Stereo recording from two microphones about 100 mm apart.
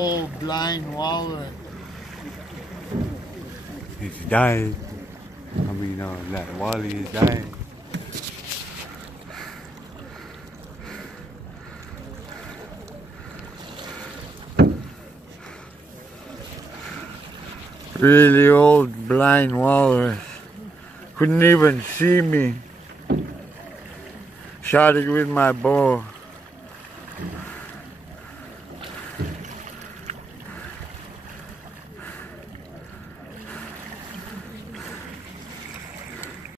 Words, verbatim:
Oh, blind walrus. He's dying. I mean, uh, that Wally is dying. Really old blind walrus. Couldn't even see me. Shot it with my bow.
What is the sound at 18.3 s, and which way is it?
Speech, 20° left (ahead or behind).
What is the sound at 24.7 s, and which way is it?
Speech, 20° left (ahead or behind).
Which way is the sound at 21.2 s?
25° left (ahead or behind).